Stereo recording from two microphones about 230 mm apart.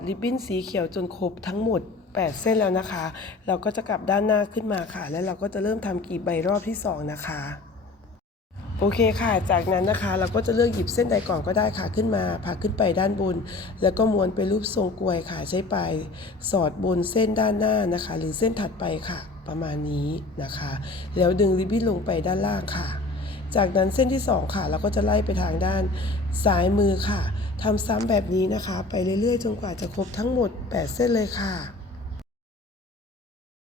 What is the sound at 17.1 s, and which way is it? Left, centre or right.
A woman's voice, left.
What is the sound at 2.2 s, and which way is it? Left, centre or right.
A woman's voice, centre.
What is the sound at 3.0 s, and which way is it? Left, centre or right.
Speech, left.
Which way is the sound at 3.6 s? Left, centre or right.
Centre.